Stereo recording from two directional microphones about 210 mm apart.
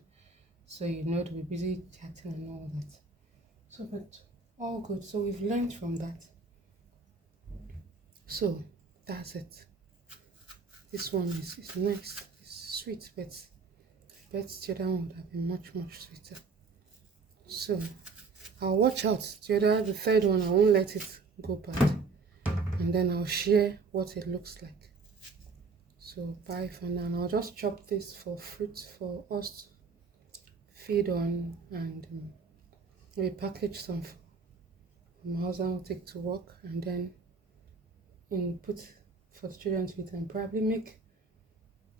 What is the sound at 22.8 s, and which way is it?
Speech, 50° right (ahead or behind).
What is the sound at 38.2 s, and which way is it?
Speech, 45° right (ahead or behind).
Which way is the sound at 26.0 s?
50° right (ahead or behind).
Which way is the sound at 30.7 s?
45° right (ahead or behind).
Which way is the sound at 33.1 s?
50° right (ahead or behind).